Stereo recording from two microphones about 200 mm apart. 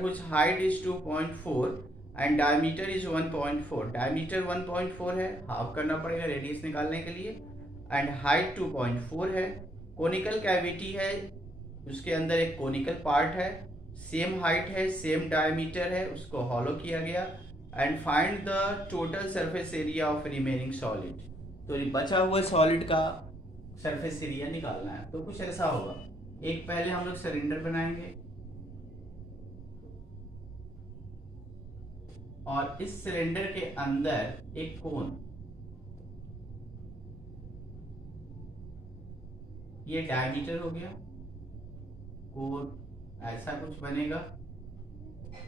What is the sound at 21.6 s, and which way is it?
Speech, 15° left (ahead or behind).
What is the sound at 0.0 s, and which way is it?
A man's voice, 5° left (ahead or behind).